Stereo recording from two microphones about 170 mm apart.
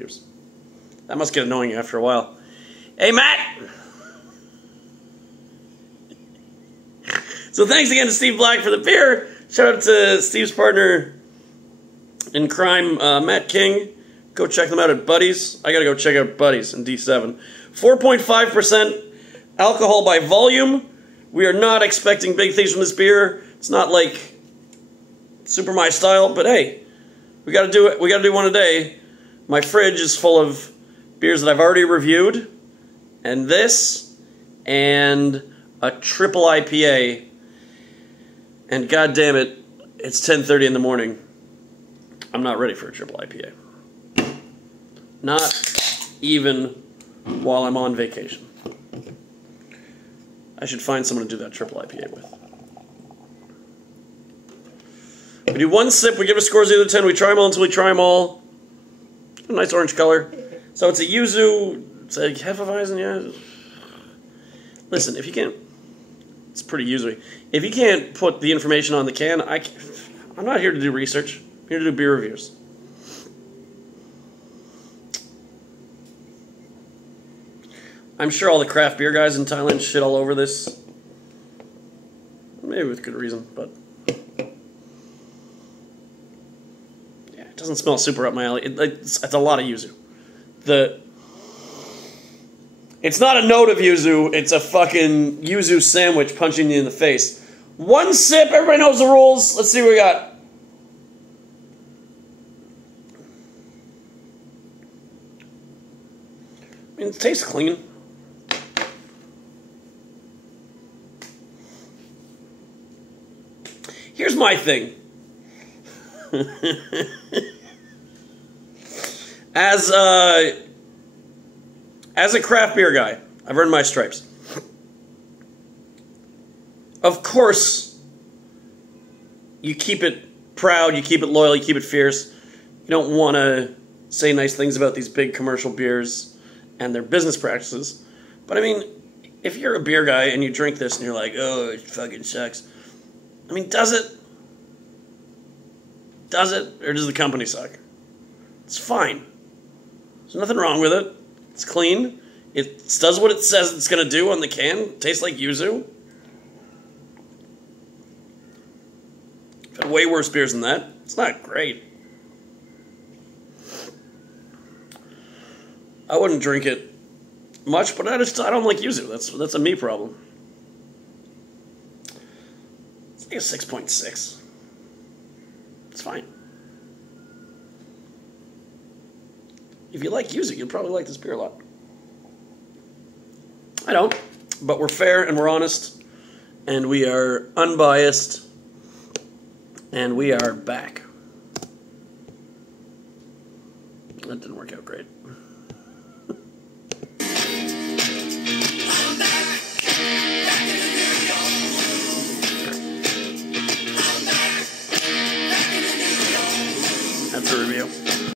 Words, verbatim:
That must get annoying after a while. Hey, Matt! So thanks again to Steve Black for the beer. Shout out to Steve's partner in crime, uh, Matt King. Go check them out at Buddy's. I gotta go check out Buddy's in D seven. four point five percent alcohol by volume. We are not expecting big things from this beer. It's not like super my style, but hey, we gotta do it. We gotta do one a day. My fridge is full of beers that I've already reviewed, and this, and a triple I P A. And god damn it, it's ten thirty in the morning. I'm not ready for a triple I P A. Not even while I'm on vacation. I should find someone to do that triple I P A with. We do one sip, we give it scores zero to ten, we try them all until we try them all. A nice orange color. So it's a yuzu, it's a Hefeweizen, yeah. Listen, if you can't, it's pretty yuzu-y. If you can't put the information on the can, I can't, I'm not here to do research. I'm here to do beer reviews. I'm sure all the craft beer guys in Thailand shit all over this. Maybe with good reason, but yeah, it doesn't smell super up my alley. It, it's, it's a lot of yuzu. The It's not a note of yuzu, it's a fucking yuzu sandwich punching you in the face. One sip, everybody knows the rules. Let's see what we got. I mean, it tastes clean. Here's my thing. As uh As a craft beer guy, I've earned my stripes. Of course, you keep it proud, you keep it loyal, you keep it fierce. You don't want to say nice things about these big commercial beers and their business practices. But I mean, if you're a beer guy and you drink this and you're like, oh, it fucking sucks. I mean, does it? Does it? Or does the company suck? It's fine. There's nothing wrong with it. It's clean. It does what it says it's going to do on the can. It tastes like yuzu. I've had way worse beers than that. It's not great. I wouldn't drink it much, but I just I don't like yuzu. That's that's a me problem. It's like a six point six. It's fine. If you like yuzu, you'll probably like this beer a lot. I don't, but we're fair and we're honest, and we are unbiased, and we are back. That didn't work out great. That's a review.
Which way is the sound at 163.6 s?
5° right (ahead or behind).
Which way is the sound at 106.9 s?
5° left (ahead or behind).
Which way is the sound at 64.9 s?
Centre (ahead or behind).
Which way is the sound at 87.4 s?
Centre (ahead or behind).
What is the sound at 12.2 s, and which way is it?
A man's voice, centre (ahead or behind).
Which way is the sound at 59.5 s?
Centre (ahead or behind).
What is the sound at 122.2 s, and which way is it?
A man's voice, 5° left (ahead or behind).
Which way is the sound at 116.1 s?
Centre (ahead or behind).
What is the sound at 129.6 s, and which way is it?
A man's voice, 5° left (ahead or behind).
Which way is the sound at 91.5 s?
Centre (ahead or behind).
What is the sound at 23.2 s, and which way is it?
Speech, centre (ahead or behind).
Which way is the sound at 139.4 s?
5° left (ahead or behind).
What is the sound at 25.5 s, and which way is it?
Speech, 5° right (ahead or behind).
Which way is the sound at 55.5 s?
Centre (ahead or behind).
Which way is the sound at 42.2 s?
Centre (ahead or behind).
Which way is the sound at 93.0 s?
5° left (ahead or behind).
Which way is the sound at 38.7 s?
Centre (ahead or behind).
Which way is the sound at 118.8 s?
Centre (ahead or behind).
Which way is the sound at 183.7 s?
5° left (ahead or behind).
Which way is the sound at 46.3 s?
10° left (ahead or behind).